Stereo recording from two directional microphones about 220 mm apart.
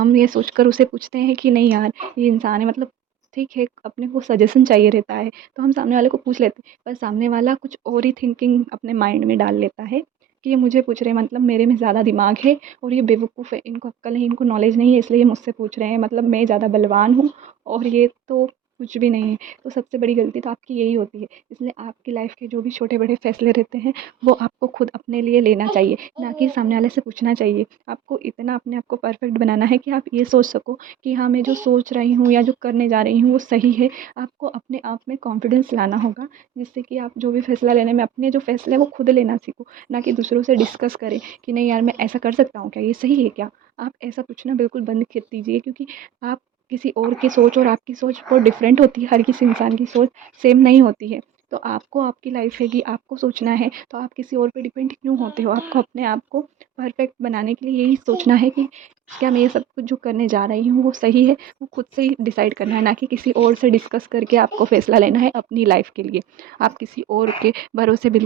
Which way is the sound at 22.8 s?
40° right (ahead or behind).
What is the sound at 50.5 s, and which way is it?
Speech, 40° right (ahead or behind).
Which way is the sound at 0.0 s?
40° right (ahead or behind).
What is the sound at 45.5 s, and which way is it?
Speech, 35° right (ahead or behind).